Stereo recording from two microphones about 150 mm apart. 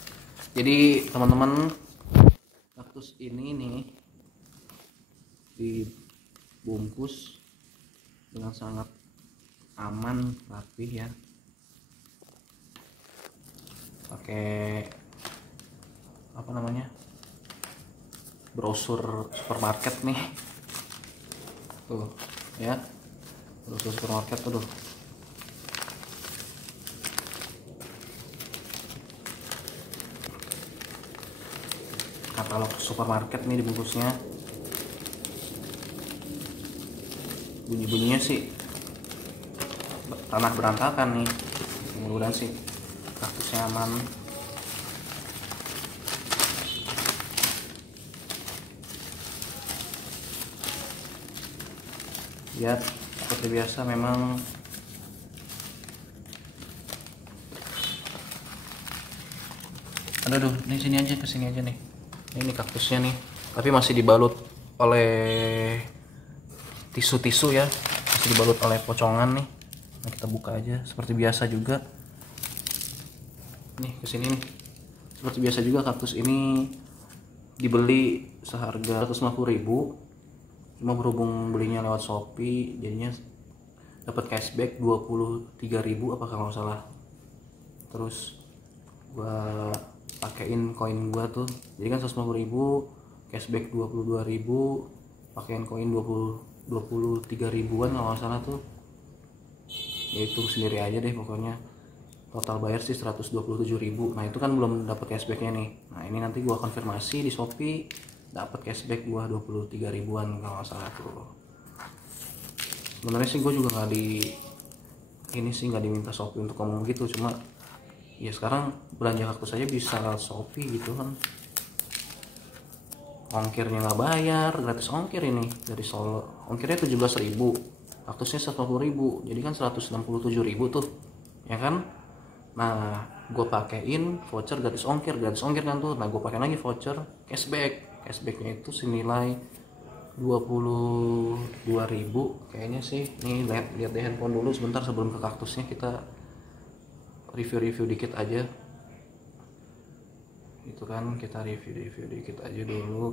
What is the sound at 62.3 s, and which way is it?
Music, 5° left (ahead or behind).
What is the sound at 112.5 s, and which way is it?
Speech, 10° left (ahead or behind).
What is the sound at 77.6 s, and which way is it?
Speech, 20° left (ahead or behind).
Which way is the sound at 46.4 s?
15° left (ahead or behind).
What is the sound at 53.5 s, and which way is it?
Music, 15° left (ahead or behind).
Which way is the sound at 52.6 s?
20° left (ahead or behind).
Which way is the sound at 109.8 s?
10° left (ahead or behind).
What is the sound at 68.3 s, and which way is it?
Speech, 20° left (ahead or behind).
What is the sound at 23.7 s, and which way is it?
Speech, 10° left (ahead or behind).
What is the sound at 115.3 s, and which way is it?
Speech, 15° left (ahead or behind).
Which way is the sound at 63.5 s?
5° left (ahead or behind).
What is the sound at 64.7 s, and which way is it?
Music, 5° left (ahead or behind).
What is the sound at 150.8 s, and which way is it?
A man's voice, 5° left (ahead or behind).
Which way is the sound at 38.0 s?
15° left (ahead or behind).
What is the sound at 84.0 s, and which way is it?
Speech, 10° left (ahead or behind).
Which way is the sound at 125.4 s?
20° left (ahead or behind).